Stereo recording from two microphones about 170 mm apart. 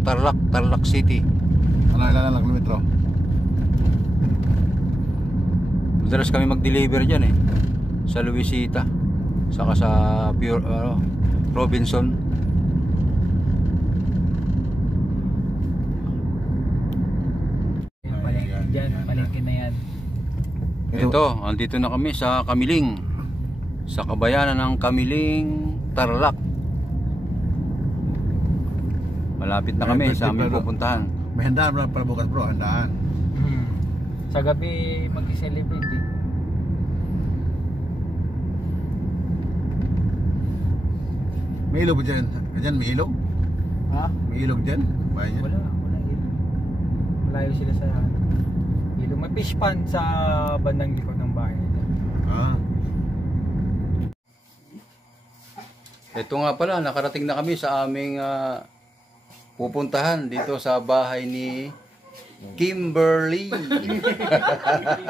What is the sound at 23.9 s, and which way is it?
Speech, centre (ahead or behind).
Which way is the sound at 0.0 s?
5° left (ahead or behind).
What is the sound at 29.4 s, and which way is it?
Speech, 15° left (ahead or behind).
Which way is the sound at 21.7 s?
10° left (ahead or behind).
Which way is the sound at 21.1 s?
5° left (ahead or behind).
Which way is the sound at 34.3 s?
25° left (ahead or behind).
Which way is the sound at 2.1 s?
35° right (ahead or behind).